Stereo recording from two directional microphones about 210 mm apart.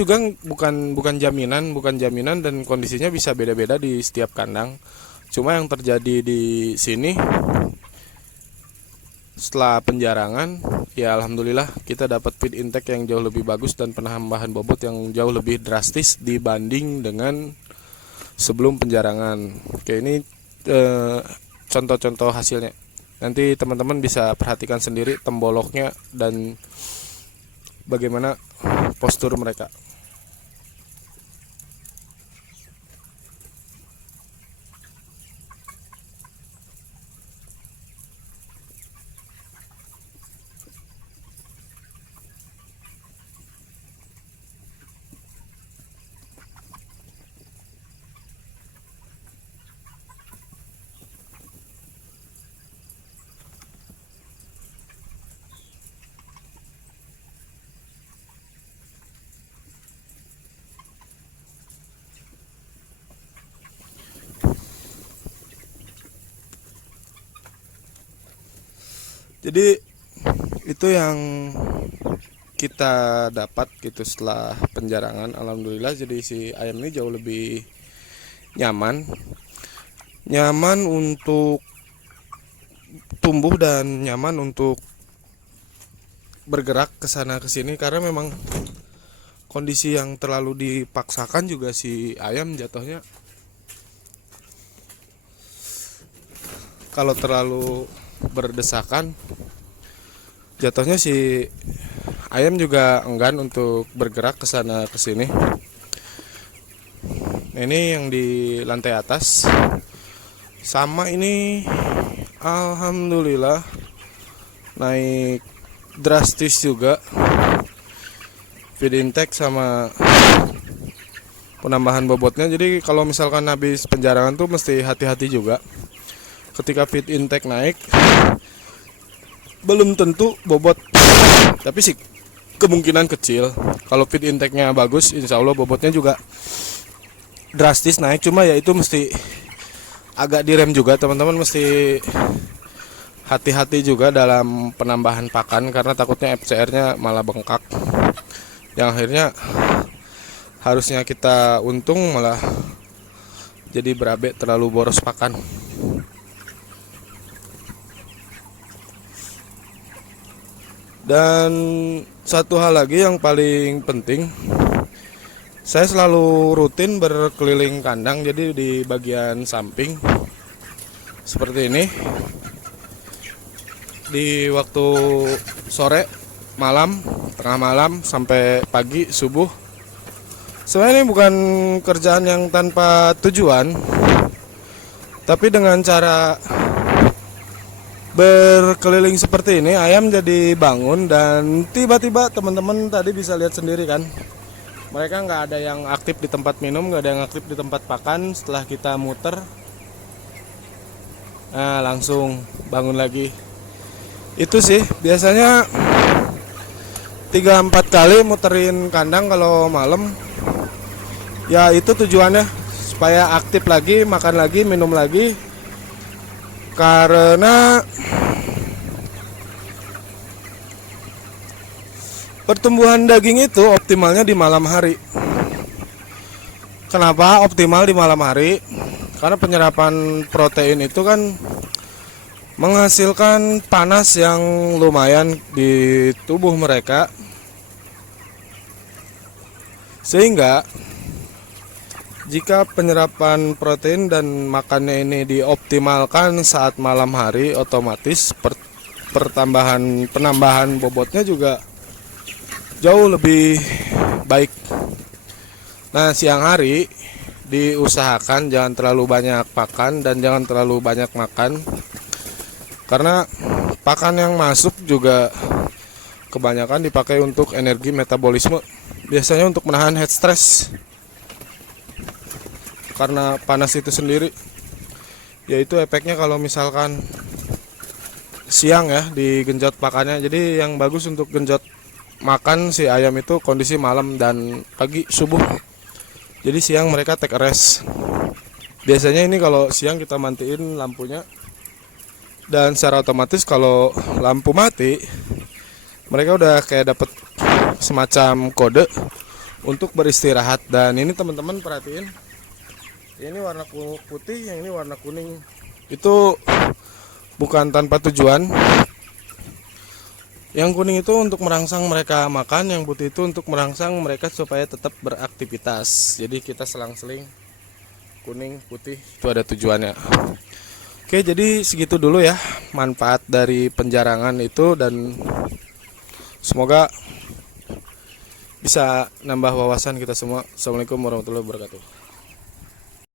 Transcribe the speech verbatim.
juga bukan bukan jaminan, bukan jaminan dan kondisinya bisa beda-beda di setiap kandang. Cuma yang terjadi di sini setelah penjarangan, ya alhamdulillah kita dapat feed intake yang jauh lebih bagus dan penambahan bobot yang jauh lebih drastis dibanding dengan sebelum penjarangan. Oke, ini eh, contoh-contoh hasilnya. Nanti teman-teman bisa perhatikan sendiri temboloknya dan bagaimana postur mereka. Jadi itu yang kita dapat gitu setelah penjarangan. Alhamdulillah jadi si ayam ini jauh lebih nyaman nyaman untuk tumbuh dan nyaman untuk bergerak ke sana ke sini, karena memang kondisi yang terlalu dipaksakan juga si ayam jatuhnya kalau terlalu berdesakan jatuhnya si ayam juga enggan untuk bergerak ke sana ke sini. Ini yang di lantai atas sama ini alhamdulillah naik drastis juga feed intake sama penambahan bobotnya. Jadi kalau misalkan habis penjarangan tuh mesti hati-hati juga. Ketika feed intake naik belum tentu bobot, tapi sih kemungkinan kecil. Kalau feed intake-nya bagus, insya Allah bobotnya juga drastis naik. Cuma ya itu mesti agak direm juga, teman-teman mesti hati-hati juga dalam penambahan pakan, karena takutnya F C R-nya malah bengkak, yang akhirnya harusnya kita untung malah jadi berabe terlalu boros pakan. Dan satu hal lagi yang paling penting, saya selalu rutin berkeliling kandang. Jadi di bagian samping seperti ini di waktu sore, malam, tengah malam sampai pagi, subuh. Sebenarnya ini bukan kerjaan yang tanpa tujuan, tapi dengan cara berkeliling seperti ini, ayam jadi bangun. Dan tiba-tiba teman-teman tadi bisa lihat sendiri kan, mereka nggak ada yang aktif di tempat minum, nggak ada yang aktif di tempat pakan. Setelah kita muter, nah langsung bangun lagi. Itu sih biasanya tiga empat kali muterin kandang kalau malam. Ya itu tujuannya, supaya aktif lagi, makan lagi, minum lagi. Karena pertumbuhan daging itu optimalnya di malam hari. Kenapa optimal di malam hari? Karena penyerapan protein itu kan menghasilkan panas yang lumayan di tubuh mereka, sehingga jika penyerapan protein dan makannya ini dioptimalkan saat malam hari, otomatis per, pertambahan penambahan bobotnya juga jauh lebih baik. Nah, siang hari diusahakan jangan terlalu banyak pakan dan jangan terlalu banyak makan, karena pakan yang masuk juga kebanyakan dipakai untuk energi metabolisme, biasanya untuk menahan head stress karena panas itu sendiri. Yaitu efeknya kalau misalkan siang ya digenjot pakannya. Jadi yang bagus untuk genjot makan si ayam itu kondisi malam dan pagi, subuh. Jadi siang mereka take a rest. Biasanya ini kalau siang kita matiin lampunya, dan secara otomatis kalau lampu mati mereka udah kayak dapet semacam kode untuk beristirahat. Dan ini teman-teman perhatiin, ini warna putih, yang ini warna kuning. Itu bukan tanpa tujuan. Yang kuning itu untuk merangsang mereka makan, yang putih itu untuk merangsang mereka supaya tetap beraktivitas. Jadi kita selang-seling kuning, putih, itu ada tujuannya. Oke, jadi segitu dulu ya manfaat dari penjarangan itu, dan semoga bisa nambah wawasan kita semua. Assalamualaikum warahmatullahi wabarakatuh.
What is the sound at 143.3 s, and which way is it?
Speech, 45° left (ahead or behind).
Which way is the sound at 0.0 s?
40° left (ahead or behind).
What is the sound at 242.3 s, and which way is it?
Speech, 45° left (ahead or behind).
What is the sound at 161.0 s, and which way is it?
Speech, 40° left (ahead or behind).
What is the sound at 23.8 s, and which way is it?
Speech, 45° left (ahead or behind).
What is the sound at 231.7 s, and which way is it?
Fowl, 45° left (ahead or behind).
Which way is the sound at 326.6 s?
45° left (ahead or behind).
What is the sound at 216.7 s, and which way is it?
Speech, 40° left (ahead or behind).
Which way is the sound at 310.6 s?
40° left (ahead or behind).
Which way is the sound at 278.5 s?
45° left (ahead or behind).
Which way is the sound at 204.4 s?
40° left (ahead or behind).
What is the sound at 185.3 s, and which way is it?
Speech, 45° left (ahead or behind).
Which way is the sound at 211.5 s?
40° left (ahead or behind).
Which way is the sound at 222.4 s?
50° left (ahead or behind).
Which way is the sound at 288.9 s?
40° left (ahead or behind).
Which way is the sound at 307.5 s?
40° left (ahead or behind).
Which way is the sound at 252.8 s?
40° left (ahead or behind).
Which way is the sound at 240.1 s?
50° left (ahead or behind).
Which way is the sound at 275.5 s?
50° left (ahead or behind).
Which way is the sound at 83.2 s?
45° left (ahead or behind).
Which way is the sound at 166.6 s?
35° left (ahead or behind).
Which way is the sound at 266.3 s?
45° left (ahead or behind).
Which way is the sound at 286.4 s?
40° left (ahead or behind).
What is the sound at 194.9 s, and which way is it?
Speech, 25° left (ahead or behind).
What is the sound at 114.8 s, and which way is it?
A man's voice, 45° left (ahead or behind).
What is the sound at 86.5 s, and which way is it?
Speech, 40° left (ahead or behind).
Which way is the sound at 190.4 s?
45° left (ahead or behind).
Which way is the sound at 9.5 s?
40° left (ahead or behind).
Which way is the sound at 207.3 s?
40° left (ahead or behind).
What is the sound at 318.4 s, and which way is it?
Speech, 15° left (ahead or behind).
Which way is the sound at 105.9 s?
40° left (ahead or behind).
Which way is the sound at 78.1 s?
45° left (ahead or behind).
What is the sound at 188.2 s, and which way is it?
A man's voice, 40° left (ahead or behind).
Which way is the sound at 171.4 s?
40° left (ahead or behind).